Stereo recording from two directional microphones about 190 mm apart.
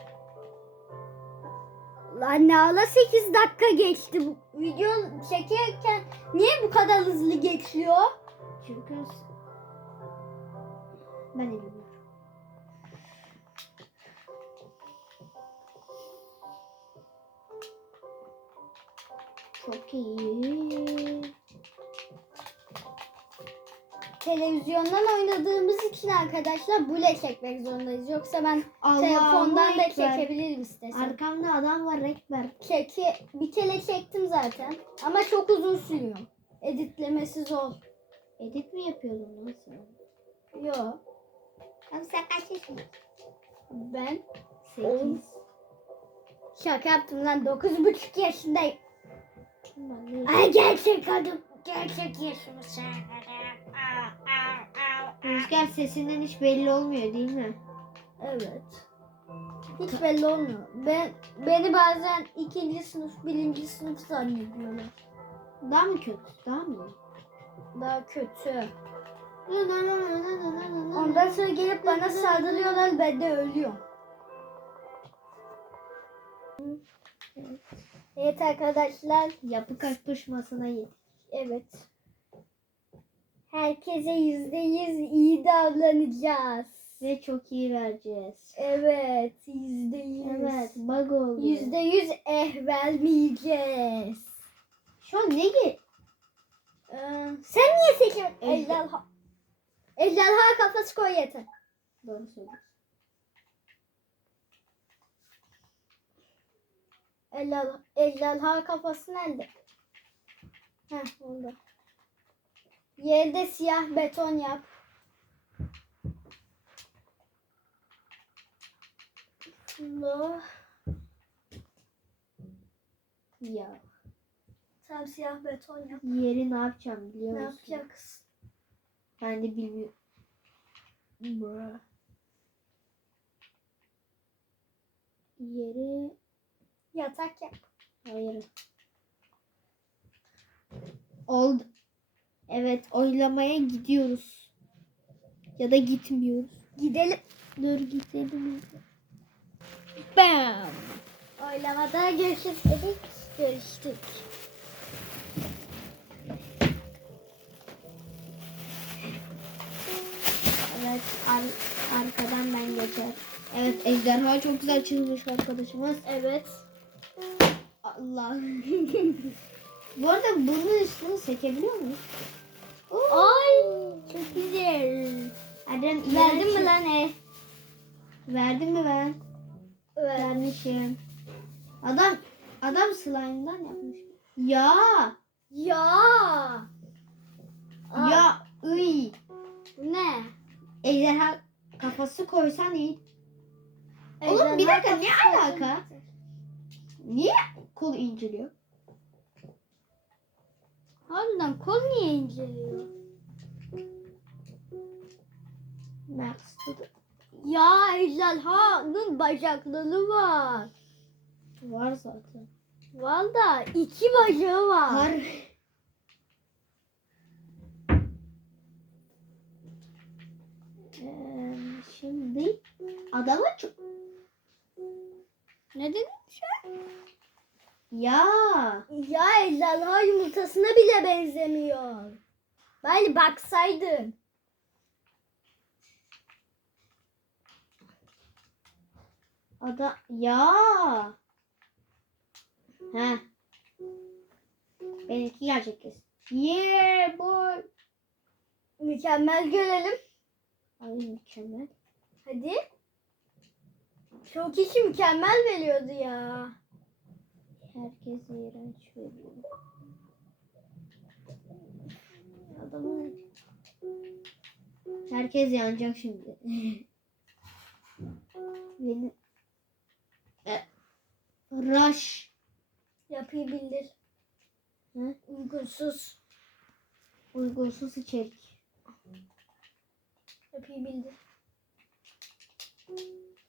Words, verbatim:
Lan ne ala sekiz dakika geçti. Bu video çekerken niye bu kadar hızlı geçiyor? Çünkü ben de bilmiyorum. Çok iyi. Televizyondan oynadığımız için arkadaşlar böyle çekmek zorundayız. Yoksa ben Allah'ım telefondan da çekebilirim istesem. Arkamda adam var Ekber. Çeki bir kere çektim zaten. Ama çok uzun sürüyor. Editlemesi zor. Edit mi yapıyordun lan sen? Yok. Abi sen kaç yaşındasın? Ben sekiz. Şaka yaptım lan, dokuz buçuk yaşındayım. Ay gerçek adım. Gerçek yaşımı söyledim. Rüzgar sesinden hiç belli olmuyor değil mi? Evet. Hiç belli olmuyor. Ben beni bazen ikinci sınıf, birinci sınıf zannediyorlar. Daha mı kötü? Daha mı? Daha kötü. Ondan sonra gelip bana saldırıyorlar, ben de ölüyorum. Evet arkadaşlar, yapı kapışmasına yedik. Evet. Herkese yüzde yüz iyi davranacağız. Ve çok iyi vereceğiz. Evet, yüzde yüz. Evet, bug oldu. Yüzde yüz eh vermeyeceğiz. Şu an ne ki? Ee, sen niye seçemedin? Ejderha. Ejderha kafası koy yeter. Doğru söylüyorsun. Ejderha, ejderha kafası nerede? Heh, oldu. Yerde siyah beton yap. Allah. Ya. Tam siyah beton yap. Yeri ne yapacağım biliyor musun? Ne yapacaksın? Ben de bilmiyorum. Bra. Yeri yatak yap. Hayır. Oldu. Evet, oylamaya gidiyoruz. Ya da gitmiyoruz. Gidelim. Dur gidelim. Bam. Oylamada görüşürüz dedik. Görüştük. Evet, ar- arkadan ben geçer. Evet, ejderha çok güzel çizmiş arkadaşımız. Evet. Allah. Bu arada bunun üstünü seçebiliyor muyuz? Ay çok güzel. Erdem, verdin mi lan e? Verdim mi ben? Evet. Vermişim. Adam adam slime'dan yapmış. Ya. Ya. Aa. Ya. Iy. Ne? Ejderha kafası koysan iyi. Ejderha oğlum bir dakika ne alaka? Niye kol inceliyor? Harbiden kol niye inceliyor? Ya ejderhanın bacakları var. Var zaten. Var da iki bacağı var. Var. Ee, şimdi adamı çok... Ne dedin sen? Ya. Ya ejderha yumurtasına bile benzemiyor. Bari baksaydın. Ada ya. He. Benimki gerçek kız. Yeah boy. Mükemmel görelim. Ay mükemmel. Hadi. Çok kişi mükemmel veriyordu ya. Herkes iğrenç veriyor. Adamı... Herkes yanacak şimdi. Benim... E, rush. Yapıyı bildir. Hı? Uygunsuz. Uygunsuz içerik. Yapıyı bildir.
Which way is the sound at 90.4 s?
35° left (ahead or behind).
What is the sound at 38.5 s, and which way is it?
A child's voice, 40° left (ahead or behind).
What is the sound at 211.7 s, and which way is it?
A child's voice, 40° left (ahead or behind).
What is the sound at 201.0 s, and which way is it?
A child's voice, 25° left (ahead or behind).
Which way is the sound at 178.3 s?
40° left (ahead or behind).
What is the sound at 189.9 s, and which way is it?
Babbling, 20° left (ahead or behind).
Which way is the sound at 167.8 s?
40° left (ahead or behind).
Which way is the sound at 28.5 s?
40° left (ahead or behind).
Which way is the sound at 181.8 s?
40° left (ahead or behind).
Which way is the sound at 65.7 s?
40° left (ahead or behind).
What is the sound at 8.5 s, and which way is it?
Music, 40° left (ahead or behind).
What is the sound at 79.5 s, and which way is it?
Speech, 40° left (ahead or behind).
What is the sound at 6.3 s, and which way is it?
A woman's voice, 20° left (ahead or behind).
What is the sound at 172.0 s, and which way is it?
Cat, centre (ahead or behind).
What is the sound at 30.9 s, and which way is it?
A child's voice, 40° left (ahead or behind).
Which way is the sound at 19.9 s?
40° left (ahead or behind).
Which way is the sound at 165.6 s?
35° left (ahead or behind).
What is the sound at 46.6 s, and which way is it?
A child's voice, 20° left (ahead or behind).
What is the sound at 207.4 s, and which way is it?
A child's voice, 25° left (ahead or behind).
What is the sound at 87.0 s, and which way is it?
Speech, 35° left (ahead or behind).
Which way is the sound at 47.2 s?
15° left (ahead or behind).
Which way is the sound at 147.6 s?
25° left (ahead or behind).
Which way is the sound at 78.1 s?
15° left (ahead or behind).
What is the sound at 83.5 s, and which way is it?
A child's voice, 15° left (ahead or behind).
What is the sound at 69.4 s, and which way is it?
Speech, 40° left (ahead or behind).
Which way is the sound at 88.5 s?
15° left (ahead or behind).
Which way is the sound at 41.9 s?
45° left (ahead or behind).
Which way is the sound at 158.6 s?
Centre (ahead or behind).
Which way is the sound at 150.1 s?
30° left (ahead or behind).